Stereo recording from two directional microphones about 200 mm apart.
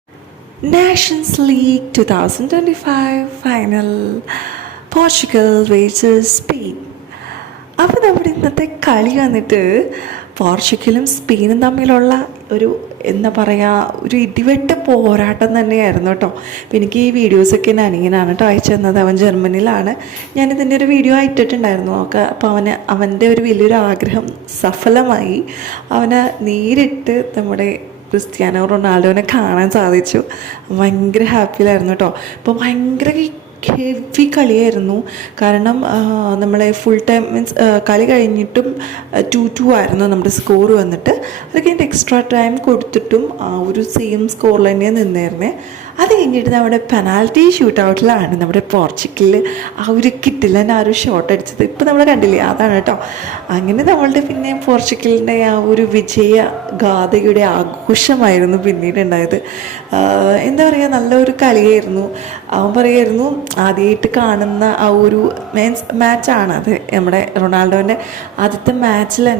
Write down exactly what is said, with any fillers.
Nations League twenty twenty-five final Portugal versus Spain. അപ്പോൾ നമ്മുടെ ഇന്നത്തെ കളി വന്നിട്ട് പോർച്ചുഗലും സ്പെയിനും തമ്മിലുള്ള ഒരു എന്താ പറയുക ഒരു ഇടിവെട്ട് പോരാട്ടം തന്നെയായിരുന്നു കേട്ടോ. അപ്പോൾ എനിക്ക് ഈ വീഡിയോസൊക്കെ ഞാൻ അനിയനാണ് കേട്ടോ അയച്ചു തന്നത്. അവൻ ജർമ്മനിയിലാണ്. ഞാനിതിൻ്റെ ഒരു വീഡിയോ ഇട്ടിട്ടുണ്ടായിരുന്നു ഒക്കെ. അപ്പോൾ അവന് അവൻ്റെ ഒരു വലിയൊരു ആഗ്രഹം സഫലമായി. അവന് നേരിട്ട് നമ്മുടെ ക്രിസ്ത്യാനോ റൊണാൾഡോനെ കാണാൻ സാധിച്ചു. ഭയങ്കര ഹാപ്പിയിലായിരുന്നു കേട്ടോ. അപ്പോൾ ഭയങ്കര ഹെവി കളിയായിരുന്നു. കാരണം നമ്മളെ ഫുൾ ടൈം മീൻസ് കളി കഴിഞ്ഞിട്ടും ടു ടു ആയിരുന്നു നമ്മുടെ സ്കോർ വന്നിട്ട്. അത് കഴിഞ്ഞിട്ട് എക്സ്ട്രാ ടൈം കൊടുത്തിട്ടും ആ ഒരു സെയിം സ്കോറിൽ തന്നെയാണ് നിന്നായിരുന്നേ. അത് കഴിഞ്ഞിട്ട് നമ്മുടെ പെനാൽറ്റി ഷൂട്ട് ഔട്ടിലാണ് നമ്മുടെ പോർച്ചുഗൽ ആ ഒരു കിട്ടില്ല ആ ഒരു ഷോട്ട് അടിച്ചത്. ഇപ്പോൾ നമ്മൾ കണ്ടില്ലേ, അതാണ് കേട്ടോ. അങ്ങനെ നമ്മളുടെ പിന്നെ പോർച്ചുഗലിൻ്റെ ആ ഒരു വിജയ ഗാഥയുടെ ആഘോഷമായിരുന്നു പിന്നീട് ഉണ്ടായത്. എന്താ പറയുക, നല്ലൊരു കളിയായിരുന്നു. അവൻ പറയായിരുന്നു ആദ്യമായിട്ട് കാണുന്ന ആ ഒരു മീൻസ് മാച്ചാണ് അത്. നമ്മുടെ റൊണാൾഡോൻ്റെ ആദ്യത്തെ മാച്ചിൽ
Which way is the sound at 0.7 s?
50° right (ahead or behind).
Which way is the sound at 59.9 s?
35° right (ahead or behind).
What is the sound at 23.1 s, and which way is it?
A woman's voice, 40° right (ahead or behind).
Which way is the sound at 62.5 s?
35° right (ahead or behind).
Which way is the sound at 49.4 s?
35° right (ahead or behind).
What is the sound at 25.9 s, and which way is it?
A woman's voice, 40° right (ahead or behind).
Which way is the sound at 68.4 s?
45° right (ahead or behind).